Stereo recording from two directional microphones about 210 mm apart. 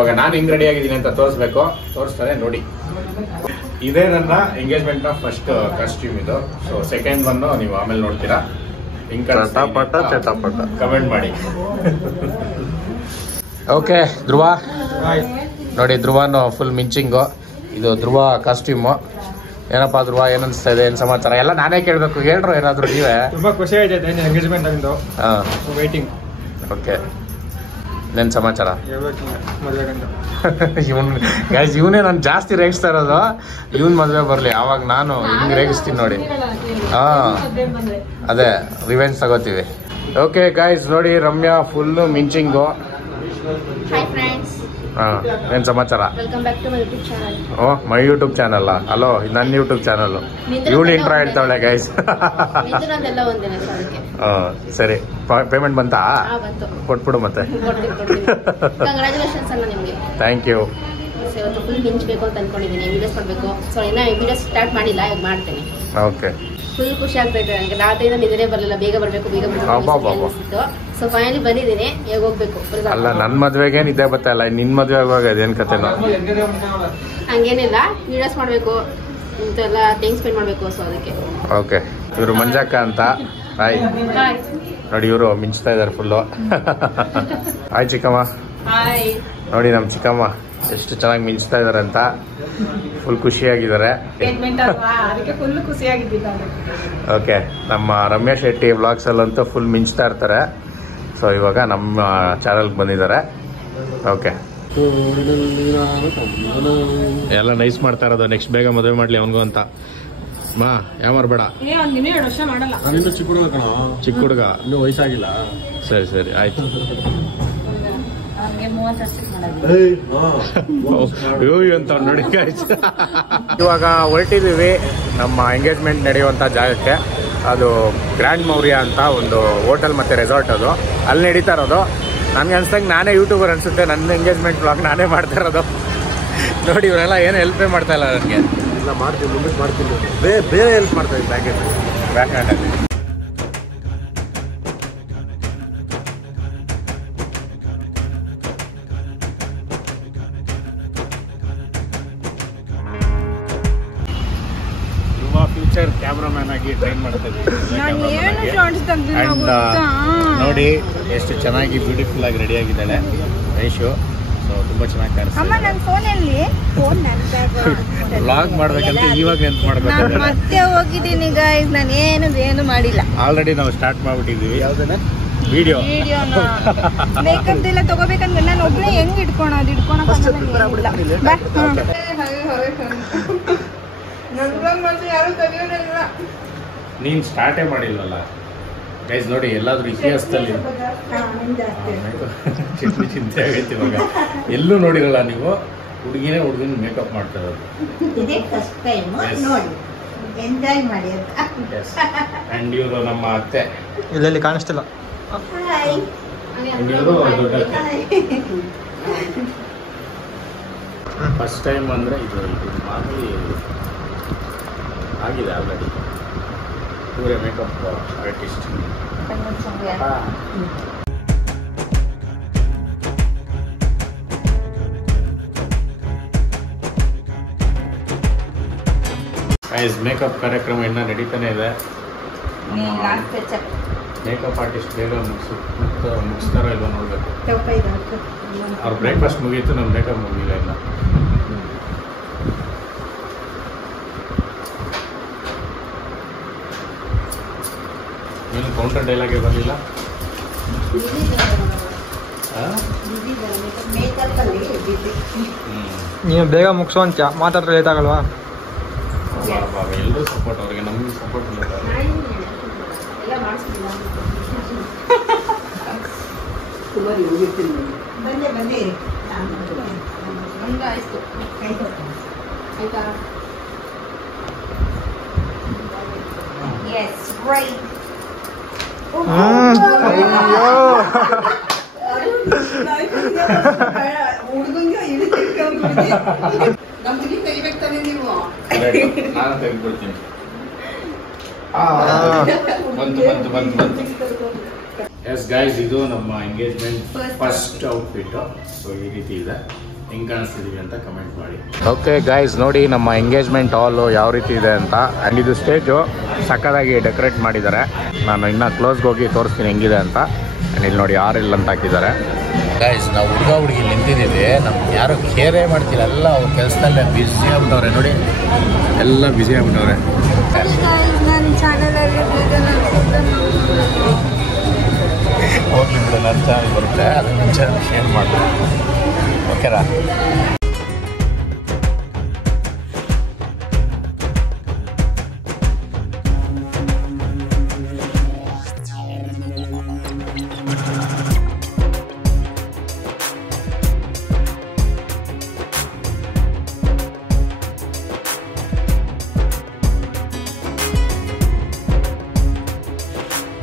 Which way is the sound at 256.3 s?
5° right (ahead or behind).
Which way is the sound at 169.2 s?
5° right (ahead or behind).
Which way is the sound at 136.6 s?
Centre (ahead or behind).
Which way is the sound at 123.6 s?
10° left (ahead or behind).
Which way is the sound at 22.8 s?
Centre (ahead or behind).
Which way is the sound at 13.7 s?
15° right (ahead or behind).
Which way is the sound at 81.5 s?
10° right (ahead or behind).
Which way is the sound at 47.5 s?
10° right (ahead or behind).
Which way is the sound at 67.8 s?
Centre (ahead or behind).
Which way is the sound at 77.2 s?
Centre (ahead or behind).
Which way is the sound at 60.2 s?
10° right (ahead or behind).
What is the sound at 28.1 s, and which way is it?
Speech, 15° right (ahead or behind).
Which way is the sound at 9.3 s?
10° right (ahead or behind).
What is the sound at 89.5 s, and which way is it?
A man's voice, 10° right (ahead or behind).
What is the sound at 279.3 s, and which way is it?
Speech, 10° right (ahead or behind).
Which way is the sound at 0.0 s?
Centre (ahead or behind).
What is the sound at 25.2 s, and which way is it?
Speech, 15° right (ahead or behind).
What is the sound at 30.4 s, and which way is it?
Speech, 15° right (ahead or behind).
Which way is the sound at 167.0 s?
45° right (ahead or behind).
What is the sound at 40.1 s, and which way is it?
Speech, 5° right (ahead or behind).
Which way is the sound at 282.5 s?
10° right (ahead or behind).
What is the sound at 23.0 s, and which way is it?
A man's voice, 15° right (ahead or behind).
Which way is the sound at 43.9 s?
Centre (ahead or behind).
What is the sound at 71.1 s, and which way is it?
A woman's voice, centre (ahead or behind).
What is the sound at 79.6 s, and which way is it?
A woman's voice, centre (ahead or behind).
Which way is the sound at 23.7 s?
Centre (ahead or behind).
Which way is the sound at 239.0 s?
5° right (ahead or behind).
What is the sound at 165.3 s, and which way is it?
Vehicle, centre (ahead or behind).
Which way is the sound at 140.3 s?
10° left (ahead or behind).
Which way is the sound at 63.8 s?
Centre (ahead or behind).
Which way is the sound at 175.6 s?
5° right (ahead or behind).